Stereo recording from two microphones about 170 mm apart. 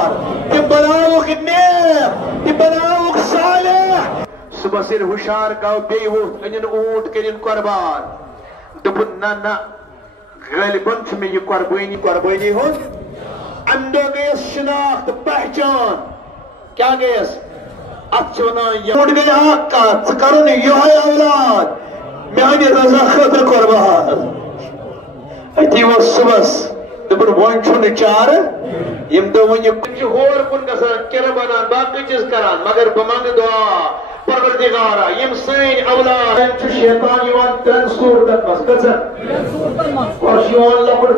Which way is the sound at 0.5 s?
40° right (ahead or behind).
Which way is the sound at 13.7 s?
50° right (ahead or behind).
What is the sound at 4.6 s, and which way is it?
A man's voice, 10° right (ahead or behind).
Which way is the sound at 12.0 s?
50° right (ahead or behind).